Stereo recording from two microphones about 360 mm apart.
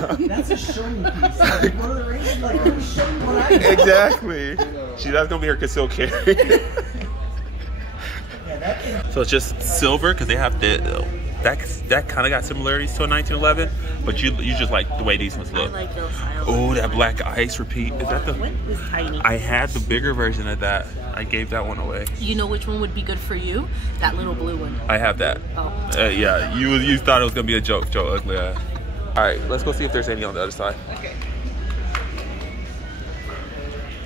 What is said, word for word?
That's a showing piece. Like, one of the rings, like, let me show you what I got. Exactly. She, that's gonna be her concealed carry. Yeah, that thing. So it's just silver because they have the that that kind of got similarities to a nineteen eleven, but you you just like the way these ones look. I like those. Oh, that black ice repeat. Is that the? What is tiny? I had the bigger version of that. I gave that one away. You know which one would be good for you? That little blue one. I have that. Oh. Uh, yeah, you you thought it was gonna be a joke, Joe Ugly Eye. All right, let's go see if there's any on the other side. Okay.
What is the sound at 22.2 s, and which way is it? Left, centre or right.
Speech, centre.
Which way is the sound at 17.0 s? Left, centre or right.
Centre.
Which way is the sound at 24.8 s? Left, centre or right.
Centre.